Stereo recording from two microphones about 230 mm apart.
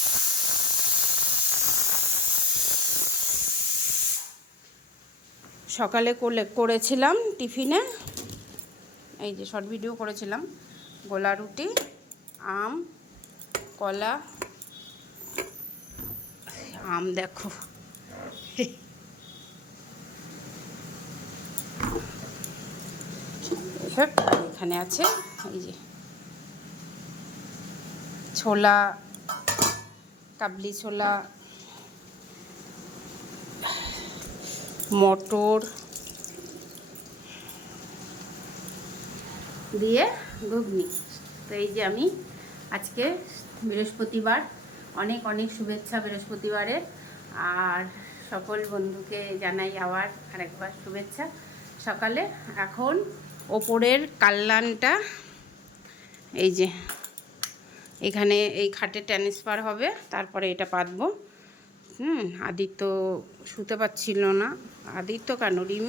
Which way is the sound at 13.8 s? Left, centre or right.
Centre.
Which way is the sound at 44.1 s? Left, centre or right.
Centre.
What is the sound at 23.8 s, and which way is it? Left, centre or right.
Speech, centre.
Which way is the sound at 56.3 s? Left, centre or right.
Centre.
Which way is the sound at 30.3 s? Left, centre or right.
Centre.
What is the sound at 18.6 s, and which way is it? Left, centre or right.
A woman's voice, centre.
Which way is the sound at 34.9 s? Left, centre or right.
Centre.